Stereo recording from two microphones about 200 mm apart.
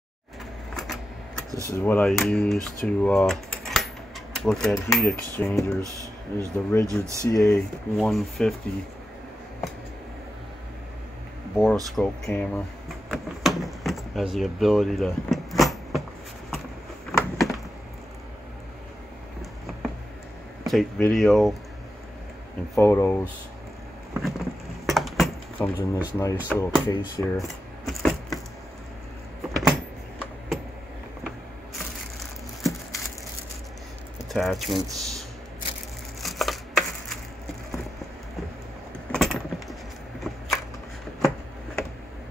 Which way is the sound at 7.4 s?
5° left (ahead or behind).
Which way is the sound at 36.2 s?
Centre (ahead or behind).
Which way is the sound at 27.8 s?
Centre (ahead or behind).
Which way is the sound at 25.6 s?
15° left (ahead or behind).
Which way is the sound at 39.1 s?
Centre (ahead or behind).